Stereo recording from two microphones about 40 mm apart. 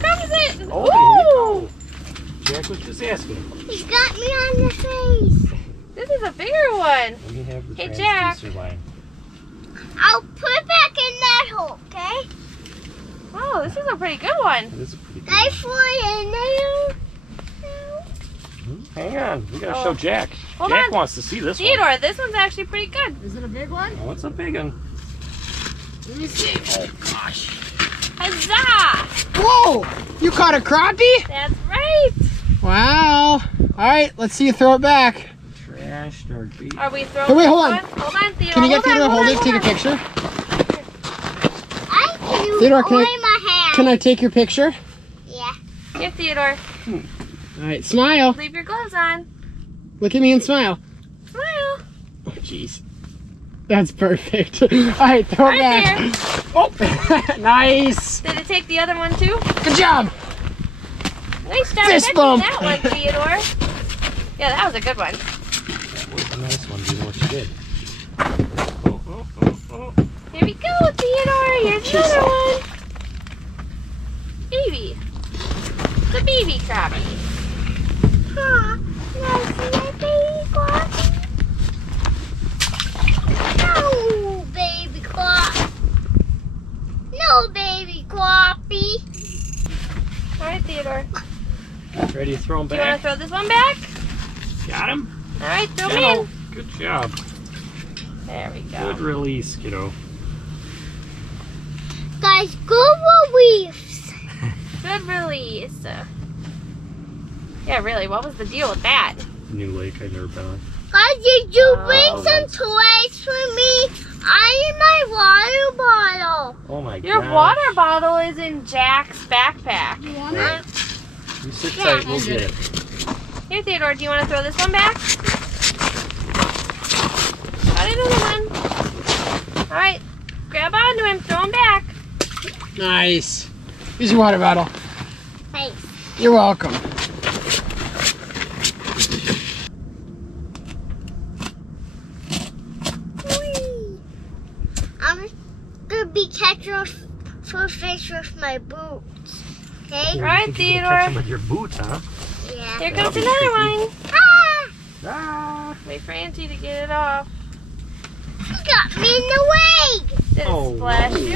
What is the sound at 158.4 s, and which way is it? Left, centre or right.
A child's voice, right.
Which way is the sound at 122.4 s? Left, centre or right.
Left.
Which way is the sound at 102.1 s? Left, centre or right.
Right.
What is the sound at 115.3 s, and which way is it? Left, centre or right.
A child's voice, right.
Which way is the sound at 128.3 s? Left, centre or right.
Centre.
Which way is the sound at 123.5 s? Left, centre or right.
Right.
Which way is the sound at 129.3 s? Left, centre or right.
Right.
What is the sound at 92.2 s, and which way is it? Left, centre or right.
A child's voice, right.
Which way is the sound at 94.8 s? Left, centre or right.
Right.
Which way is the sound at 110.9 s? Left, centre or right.
Right.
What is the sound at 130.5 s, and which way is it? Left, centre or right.
Speech, right.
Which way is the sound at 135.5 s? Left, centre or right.
Right.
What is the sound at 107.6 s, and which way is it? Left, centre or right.
A child's voice, right.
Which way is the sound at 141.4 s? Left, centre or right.
Centre.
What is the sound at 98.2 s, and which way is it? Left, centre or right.
A child's voice, right.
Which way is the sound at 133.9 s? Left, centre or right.
Centre.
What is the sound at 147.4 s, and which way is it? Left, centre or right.
Speech, right.